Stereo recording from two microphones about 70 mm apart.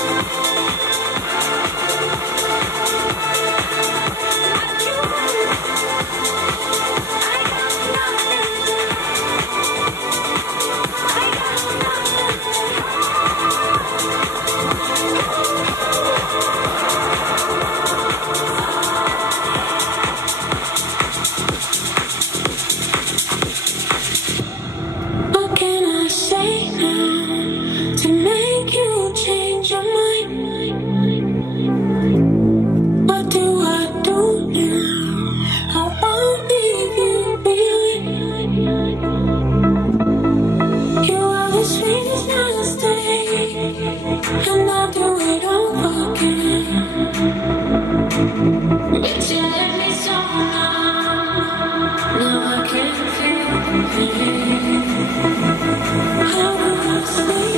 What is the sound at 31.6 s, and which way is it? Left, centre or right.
Music, right.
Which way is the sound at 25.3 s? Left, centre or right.
Right.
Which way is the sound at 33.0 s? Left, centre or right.
Right.